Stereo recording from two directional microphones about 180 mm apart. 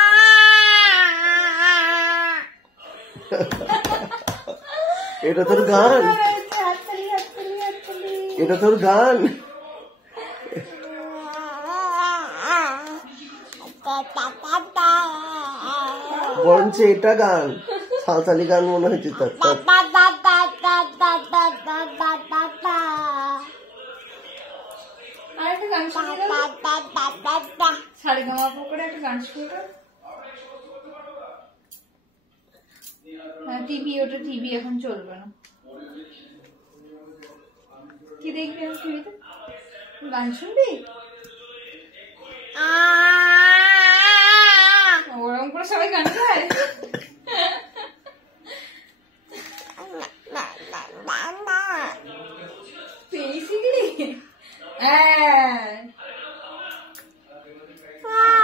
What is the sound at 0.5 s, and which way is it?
Baby cry, 5° right (ahead or behind).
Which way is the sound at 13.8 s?
Centre (ahead or behind).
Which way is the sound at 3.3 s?
Centre (ahead or behind).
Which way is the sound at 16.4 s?
5° right (ahead or behind).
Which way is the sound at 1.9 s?
15° right (ahead or behind).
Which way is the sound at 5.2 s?
5° right (ahead or behind).